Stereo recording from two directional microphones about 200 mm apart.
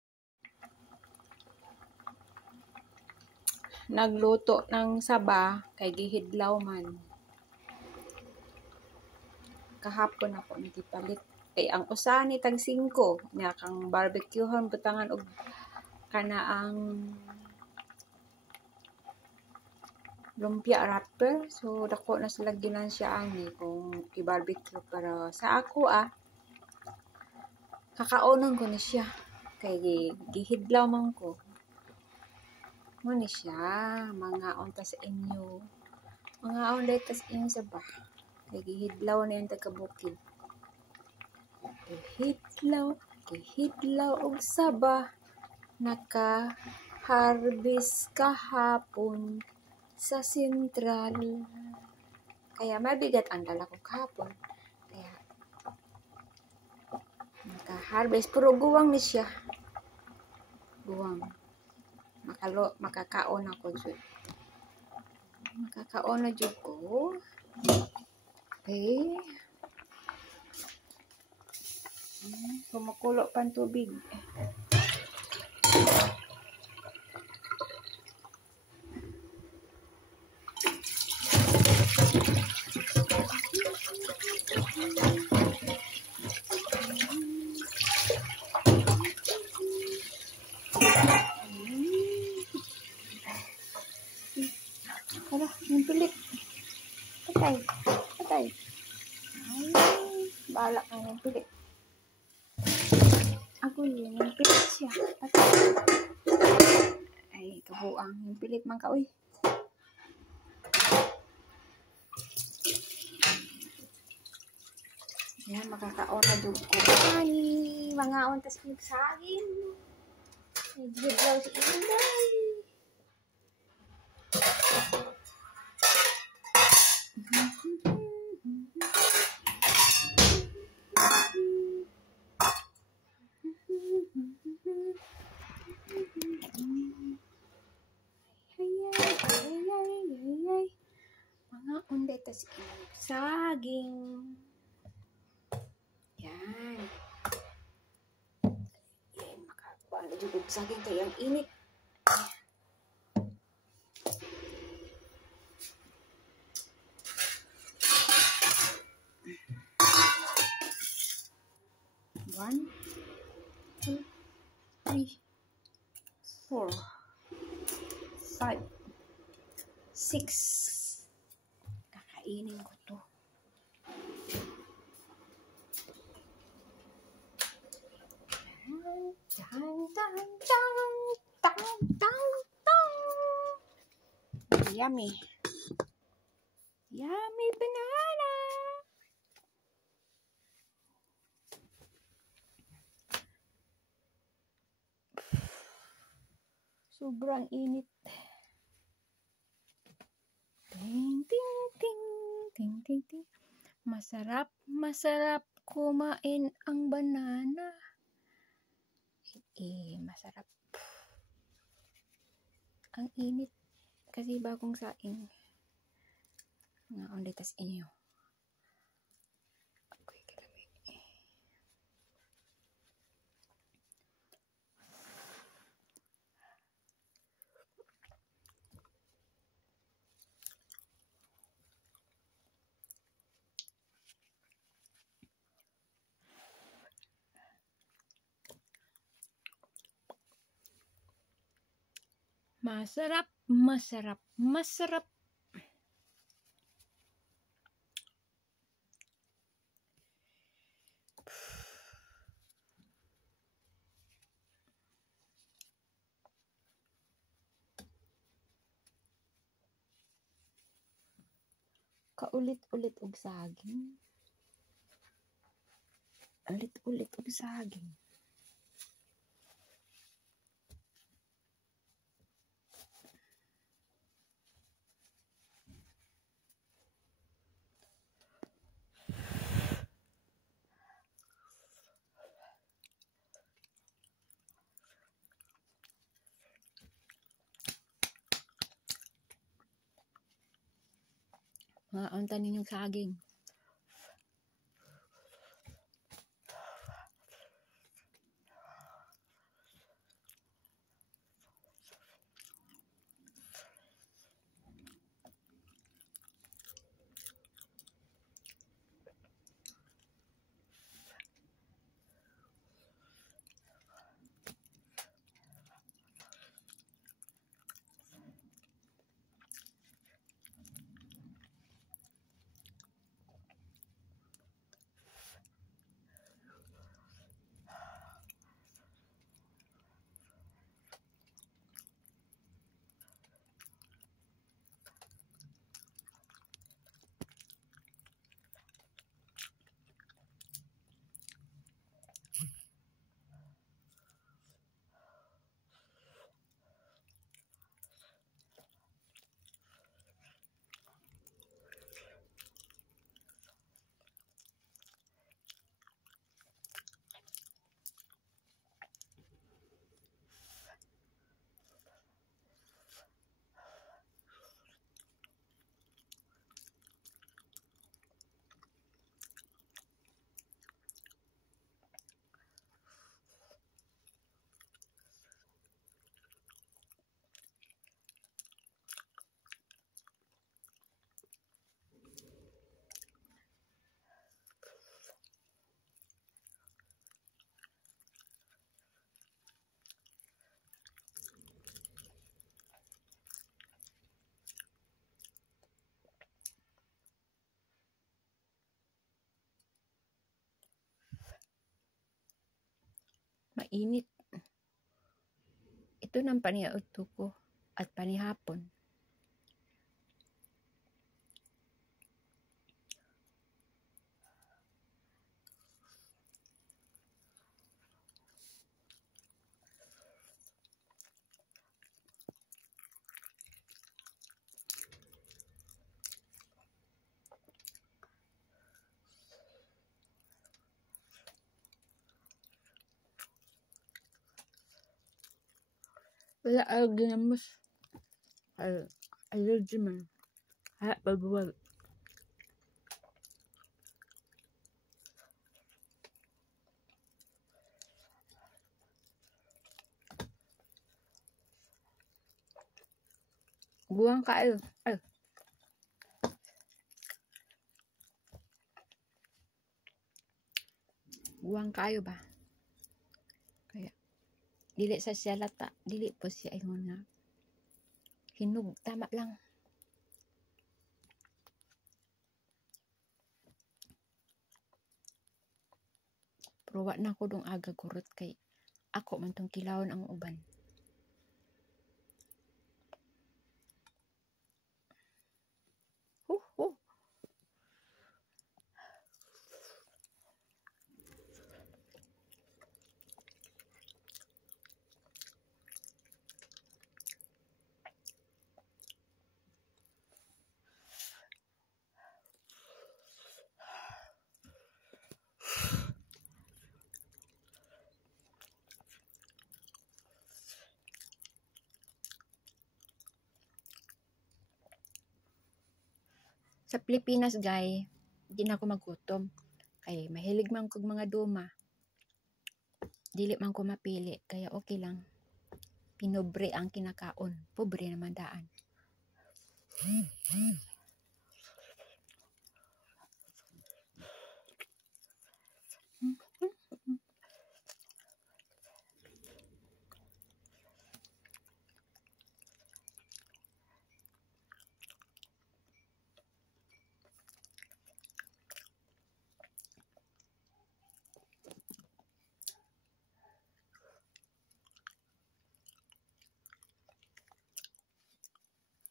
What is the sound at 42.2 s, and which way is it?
Speech, 15° right (ahead or behind).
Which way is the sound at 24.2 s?
20° right (ahead or behind).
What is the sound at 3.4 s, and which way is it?
Speech, 25° right (ahead or behind).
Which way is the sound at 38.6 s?
20° right (ahead or behind).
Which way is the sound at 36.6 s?
20° right (ahead or behind).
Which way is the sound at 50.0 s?
20° right (ahead or behind).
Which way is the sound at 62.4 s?
20° right (ahead or behind).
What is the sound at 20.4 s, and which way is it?
Speech, 20° right (ahead or behind).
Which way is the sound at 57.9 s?
15° right (ahead or behind).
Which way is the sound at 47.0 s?
20° right (ahead or behind).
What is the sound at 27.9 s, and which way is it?
Speech, 20° right (ahead or behind).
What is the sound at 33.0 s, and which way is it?
Speech, 20° right (ahead or behind).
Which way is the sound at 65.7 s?
20° right (ahead or behind).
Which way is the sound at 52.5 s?
20° right (ahead or behind).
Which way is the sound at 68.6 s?
20° right (ahead or behind).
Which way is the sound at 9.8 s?
20° right (ahead or behind).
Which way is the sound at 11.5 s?
20° right (ahead or behind).